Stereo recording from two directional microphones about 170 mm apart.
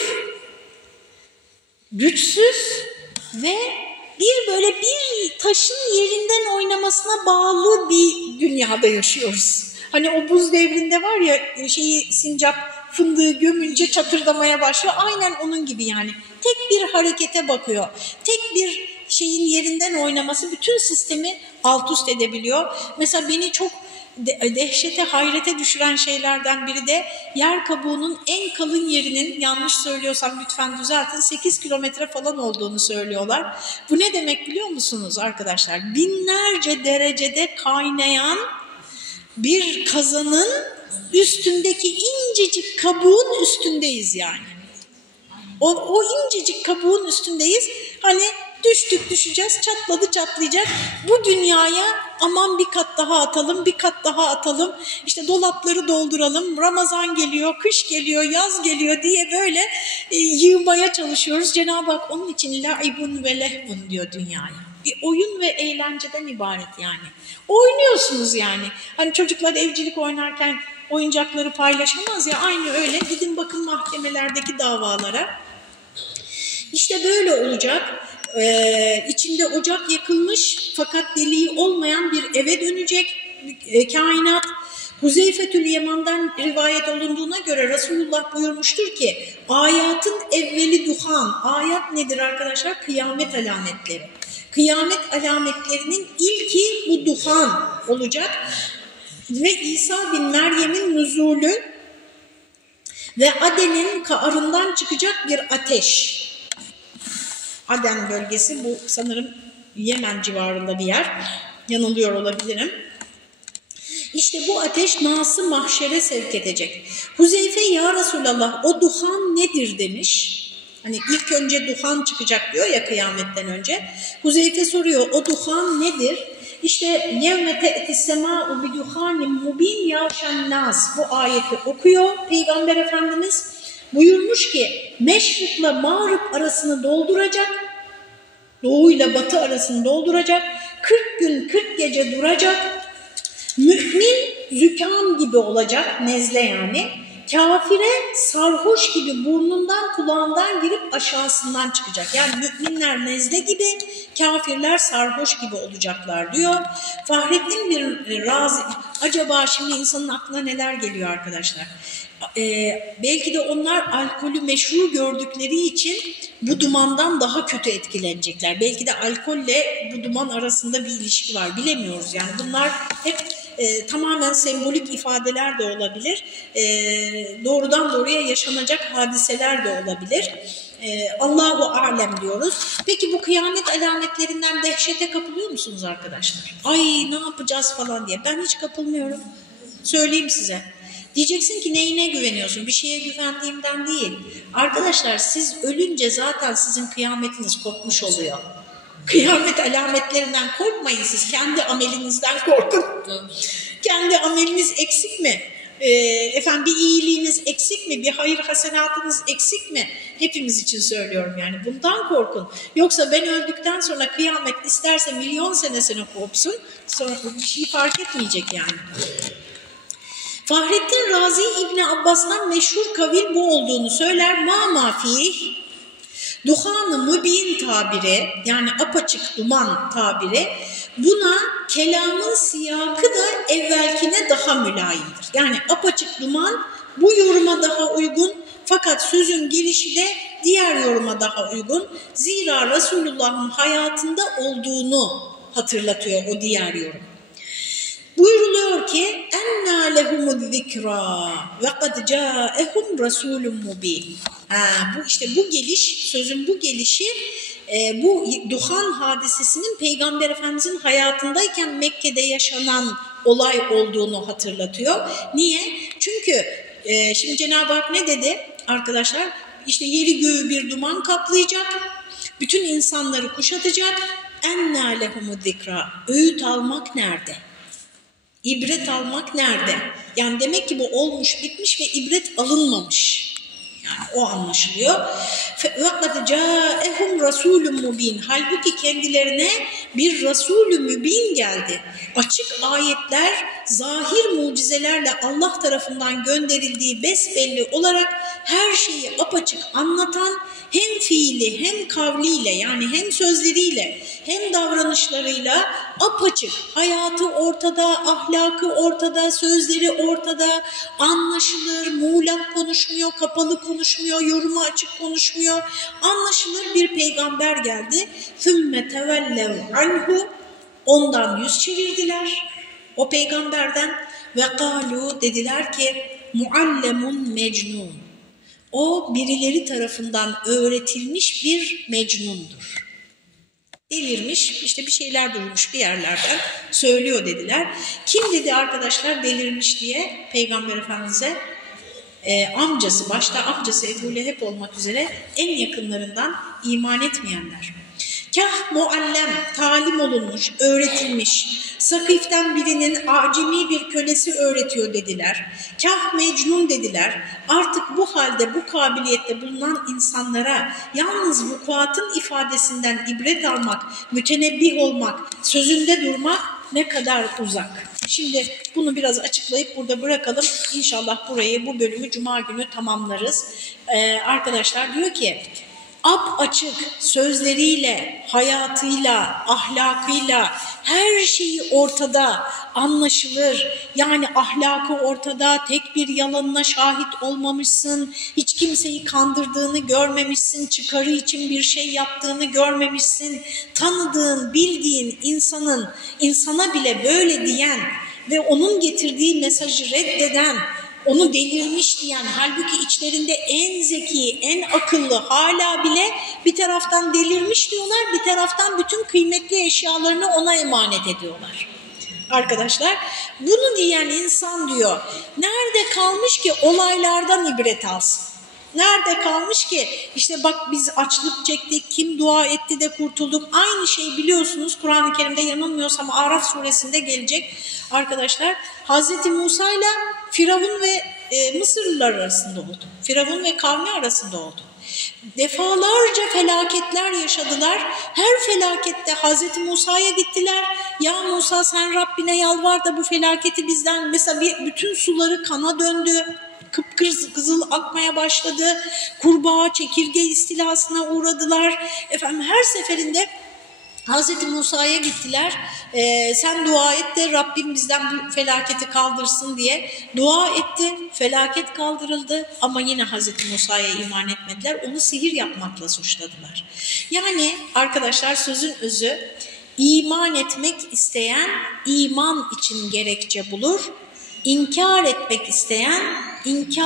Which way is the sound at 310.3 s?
35° left (ahead or behind).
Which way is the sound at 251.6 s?
40° left (ahead or behind).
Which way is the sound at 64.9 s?
30° left (ahead or behind).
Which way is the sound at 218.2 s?
40° left (ahead or behind).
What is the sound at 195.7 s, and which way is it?
A woman's voice, 30° left (ahead or behind).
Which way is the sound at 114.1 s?
35° left (ahead or behind).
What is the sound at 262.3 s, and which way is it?
Speech, 35° left (ahead or behind).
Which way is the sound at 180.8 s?
35° left (ahead or behind).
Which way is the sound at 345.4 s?
35° left (ahead or behind).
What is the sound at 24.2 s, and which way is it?
A woman's voice, 30° left (ahead or behind).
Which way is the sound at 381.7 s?
35° left (ahead or behind).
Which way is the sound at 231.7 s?
40° left (ahead or behind).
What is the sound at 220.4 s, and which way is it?
Music, 40° left (ahead or behind).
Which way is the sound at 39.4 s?
35° left (ahead or behind).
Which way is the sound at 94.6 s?
40° left (ahead or behind).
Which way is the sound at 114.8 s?
35° left (ahead or behind).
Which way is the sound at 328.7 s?
35° left (ahead or behind).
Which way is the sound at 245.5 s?
40° left (ahead or behind).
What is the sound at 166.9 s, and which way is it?
A woman's voice, 35° left (ahead or behind).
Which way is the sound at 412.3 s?
30° left (ahead or behind).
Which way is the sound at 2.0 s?
30° left (ahead or behind).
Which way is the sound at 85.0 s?
40° left (ahead or behind).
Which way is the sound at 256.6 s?
35° left (ahead or behind).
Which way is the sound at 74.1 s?
40° left (ahead or behind).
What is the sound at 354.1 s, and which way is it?
Speech, 35° left (ahead or behind).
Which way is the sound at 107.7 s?
35° left (ahead or behind).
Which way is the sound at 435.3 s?
30° left (ahead or behind).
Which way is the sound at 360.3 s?
35° left (ahead or behind).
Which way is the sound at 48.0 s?
35° left (ahead or behind).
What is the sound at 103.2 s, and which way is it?
Speech, 40° left (ahead or behind).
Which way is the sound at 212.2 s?
50° left (ahead or behind).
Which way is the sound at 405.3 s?
30° left (ahead or behind).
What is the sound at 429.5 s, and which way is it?
A woman's voice, 35° left (ahead or behind).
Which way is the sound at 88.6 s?
40° left (ahead or behind).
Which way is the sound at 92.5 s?
35° left (ahead or behind).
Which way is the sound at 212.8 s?
35° left (ahead or behind).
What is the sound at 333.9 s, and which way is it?
Speech, 40° left (ahead or behind).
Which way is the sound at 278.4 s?
35° left (ahead or behind).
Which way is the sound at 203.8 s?
35° left (ahead or behind).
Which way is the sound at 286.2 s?
35° left (ahead or behind).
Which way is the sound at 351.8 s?
15° left (ahead or behind).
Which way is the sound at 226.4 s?
40° left (ahead or behind).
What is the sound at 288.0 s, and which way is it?
A woman's voice, 35° left (ahead or behind).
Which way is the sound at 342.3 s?
30° left (ahead or behind).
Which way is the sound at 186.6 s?
35° left (ahead or behind).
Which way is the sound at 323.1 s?
35° left (ahead or behind).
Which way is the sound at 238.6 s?
40° left (ahead or behind).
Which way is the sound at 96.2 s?
40° left (ahead or behind).